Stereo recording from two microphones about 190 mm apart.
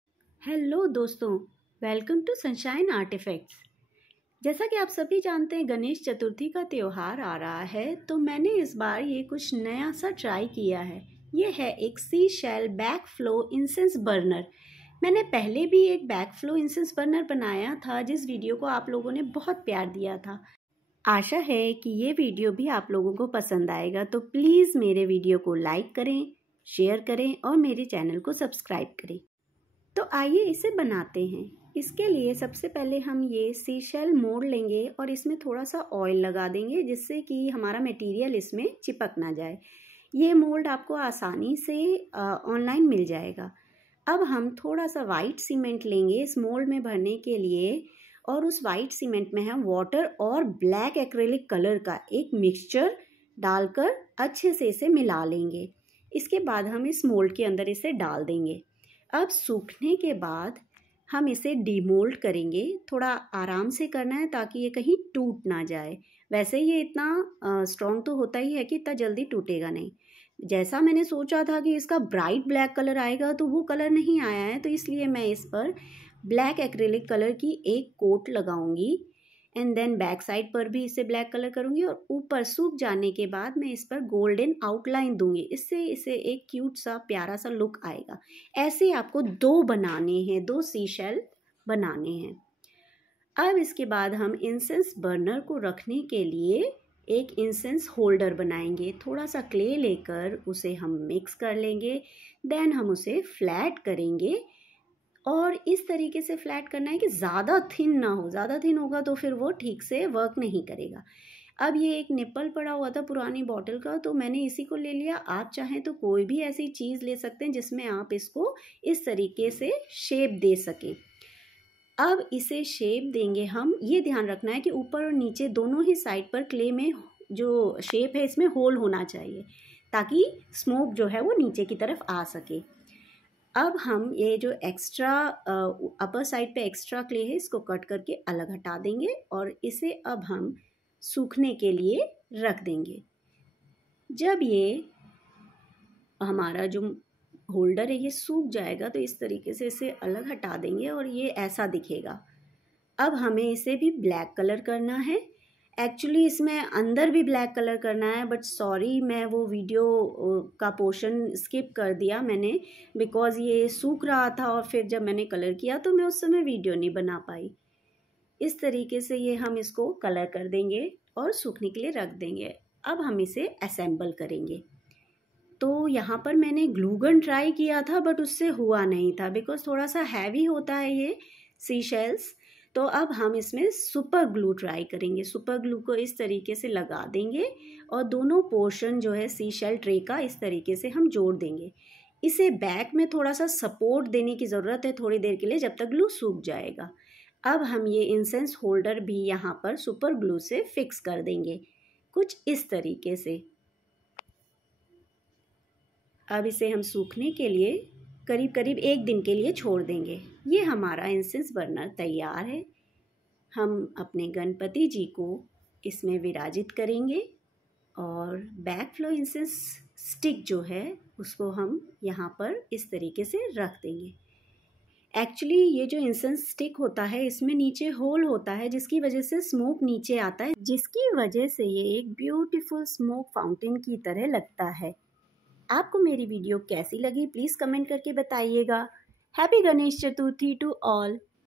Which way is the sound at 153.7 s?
Centre (ahead or behind).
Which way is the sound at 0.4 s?
10° right (ahead or behind).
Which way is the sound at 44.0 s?
15° right (ahead or behind).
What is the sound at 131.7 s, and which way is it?
Speech, 5° left (ahead or behind).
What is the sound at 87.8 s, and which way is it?
Speech, 5° right (ahead or behind).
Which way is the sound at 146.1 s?
Centre (ahead or behind).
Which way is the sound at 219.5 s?
Centre (ahead or behind).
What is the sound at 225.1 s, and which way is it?
Speech, centre (ahead or behind).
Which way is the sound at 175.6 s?
Centre (ahead or behind).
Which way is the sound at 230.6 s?
20° right (ahead or behind).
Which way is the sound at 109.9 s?
5° right (ahead or behind).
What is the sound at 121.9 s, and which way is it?
Speech, centre (ahead or behind).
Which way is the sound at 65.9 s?
Centre (ahead or behind).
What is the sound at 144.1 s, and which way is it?
Speech, centre (ahead or behind).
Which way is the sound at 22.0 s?
10° right (ahead or behind).